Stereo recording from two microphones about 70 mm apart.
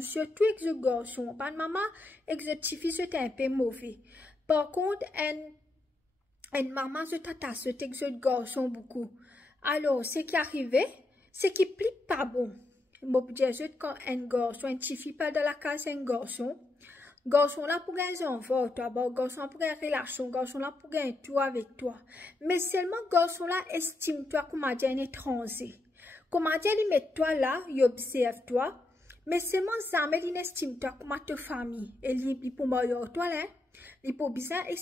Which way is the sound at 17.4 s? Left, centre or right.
Right.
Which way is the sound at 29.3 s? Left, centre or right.
Right.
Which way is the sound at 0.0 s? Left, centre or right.
Right.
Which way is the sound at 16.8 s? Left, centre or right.
Right.